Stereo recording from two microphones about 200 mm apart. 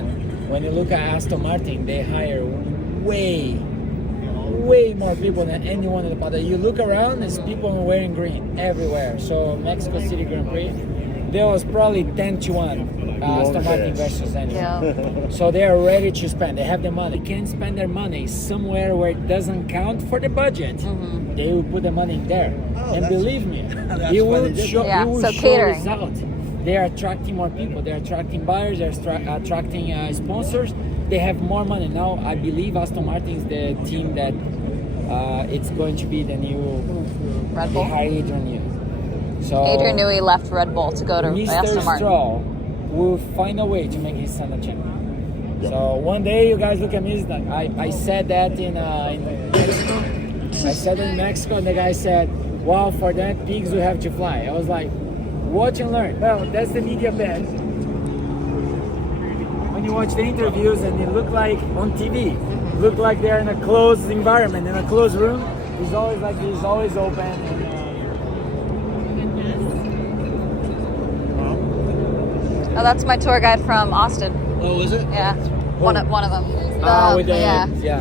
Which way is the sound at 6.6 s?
50° right (ahead or behind).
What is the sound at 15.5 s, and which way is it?
Speech, 65° right (ahead or behind).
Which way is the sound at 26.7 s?
50° right (ahead or behind).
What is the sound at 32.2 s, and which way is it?
Speech, 60° right (ahead or behind).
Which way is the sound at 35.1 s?
55° right (ahead or behind).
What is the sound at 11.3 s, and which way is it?
Speech, 60° right (ahead or behind).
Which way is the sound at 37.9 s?
45° right (ahead or behind).